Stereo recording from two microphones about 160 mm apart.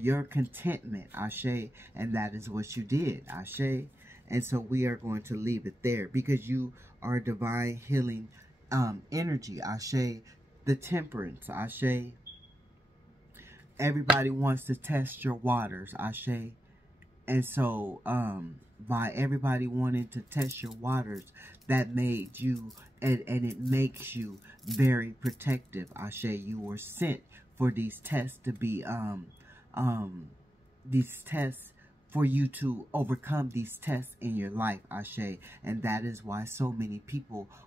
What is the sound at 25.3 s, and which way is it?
Speech, 15° right (ahead or behind).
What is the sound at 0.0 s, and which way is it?
Speech, 15° right (ahead or behind).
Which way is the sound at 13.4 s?
15° right (ahead or behind).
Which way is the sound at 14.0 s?
15° right (ahead or behind).